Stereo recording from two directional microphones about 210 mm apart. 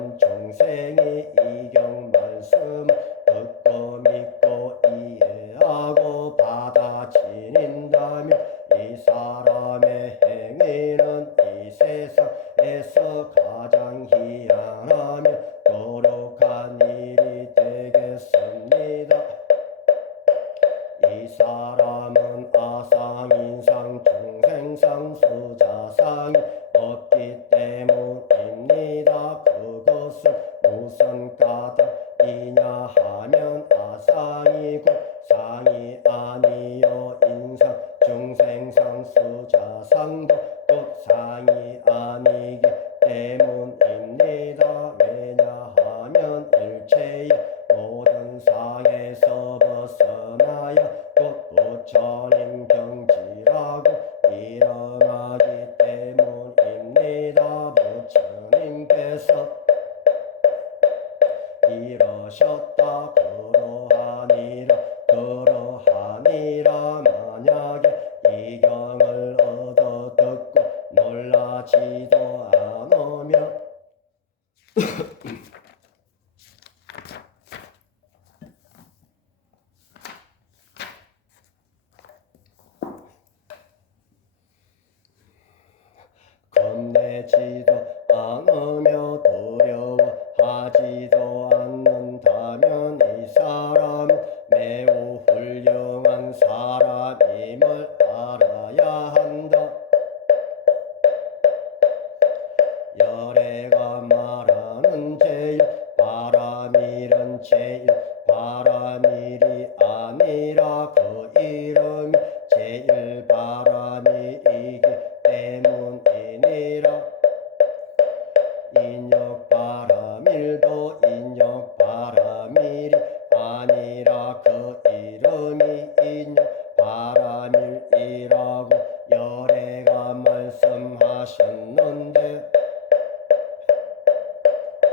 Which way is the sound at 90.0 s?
35° left (ahead or behind).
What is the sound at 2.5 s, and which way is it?
Beatboxing, 35° left (ahead or behind).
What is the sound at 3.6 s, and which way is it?
Music, 35° left (ahead or behind).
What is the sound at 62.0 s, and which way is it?
Music, 35° left (ahead or behind).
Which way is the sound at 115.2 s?
35° left (ahead or behind).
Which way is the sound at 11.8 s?
35° left (ahead or behind).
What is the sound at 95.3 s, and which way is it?
Music, 30° left (ahead or behind).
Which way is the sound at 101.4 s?
35° left (ahead or behind).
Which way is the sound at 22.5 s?
35° left (ahead or behind).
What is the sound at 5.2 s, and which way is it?
Mantra, 35° left (ahead or behind).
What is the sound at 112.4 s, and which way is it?
Mantra, 35° left (ahead or behind).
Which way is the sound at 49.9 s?
35° left (ahead or behind).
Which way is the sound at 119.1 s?
35° left (ahead or behind).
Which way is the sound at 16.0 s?
35° left (ahead or behind).